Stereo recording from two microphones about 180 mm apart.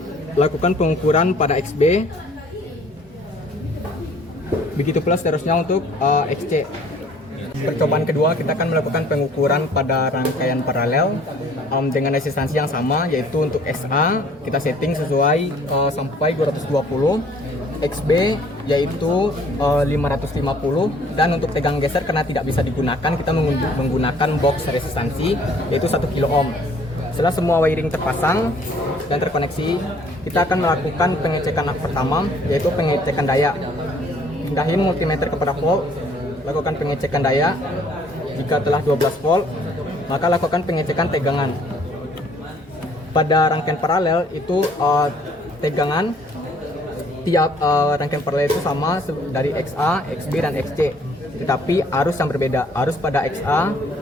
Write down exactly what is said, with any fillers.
Lakukan pengukuran pada X B. Begitu pula seterusnya untuk uh, X C. Percobaan kedua kita akan melakukan pengukuran pada rangkaian paralel um, dengan resistansi yang sama, yaitu untuk S A kita setting sesuai uh, sampai dua ratus dua puluh, X B yaitu uh, lima ratus lima puluh, dan untuk tegang geser karena tidak bisa digunakan kita menggunakan box resistansi yaitu satu kilo ohm. Setelah semua wiring terpasang dan terkoneksi, kita akan melakukan pengecekan pertama yaitu pengecekan daya. Pindahin multimeter kepada volt, lakukan pengecekan daya. Jika telah dua belas volt, maka lakukan pengecekan tegangan. Pada rangkaian paralel itu uh, tegangan tiap uh, rangkaian paralel itu sama dari X A, X B dan X C, tetapi arus yang berbeda. Arus pada X A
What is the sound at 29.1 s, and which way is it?
Speech, 30° left (ahead or behind).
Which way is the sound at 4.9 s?
40° left (ahead or behind).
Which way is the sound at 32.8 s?
20° left (ahead or behind).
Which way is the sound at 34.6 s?
20° left (ahead or behind).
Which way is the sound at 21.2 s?
30° left (ahead or behind).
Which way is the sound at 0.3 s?
40° left (ahead or behind).